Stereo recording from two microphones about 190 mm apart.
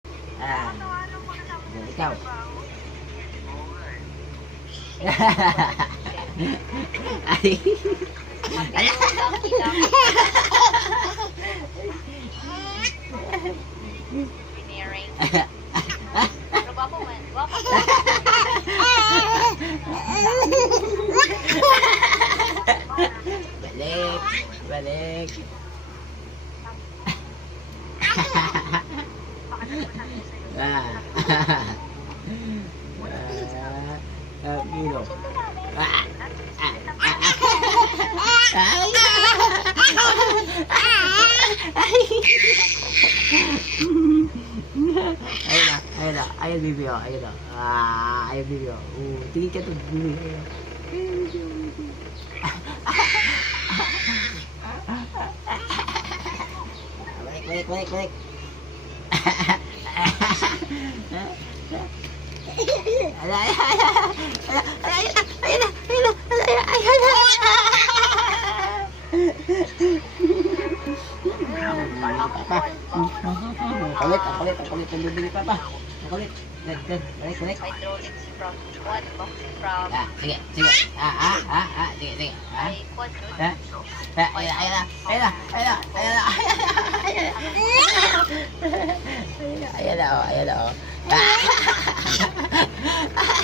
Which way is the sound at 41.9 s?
Centre (ahead or behind).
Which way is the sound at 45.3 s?
5° left (ahead or behind).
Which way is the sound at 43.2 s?
10° left (ahead or behind).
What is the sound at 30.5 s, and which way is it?
A man's voice, 20° right (ahead or behind).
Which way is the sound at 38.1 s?
Centre (ahead or behind).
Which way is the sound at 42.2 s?
10° left (ahead or behind).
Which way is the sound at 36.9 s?
Centre (ahead or behind).